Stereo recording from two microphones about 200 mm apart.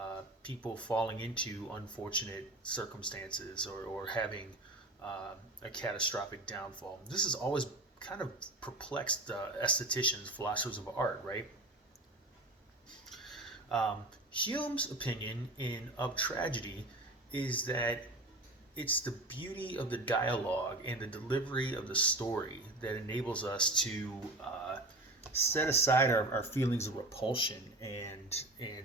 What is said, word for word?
uh, people falling into unfortunate circumstances or, or having uh, a catastrophic downfall. This has always kind of perplexed uh, estheticians, philosophers of art, right? Um, Hume's opinion in Of Tragedy is that it's the beauty of the dialogue and the delivery of the story that enables us to uh, set aside our, our feelings of repulsion and and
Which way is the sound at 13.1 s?
Centre (ahead or behind).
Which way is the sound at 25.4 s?
10° left (ahead or behind).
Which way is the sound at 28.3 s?
30° left (ahead or behind).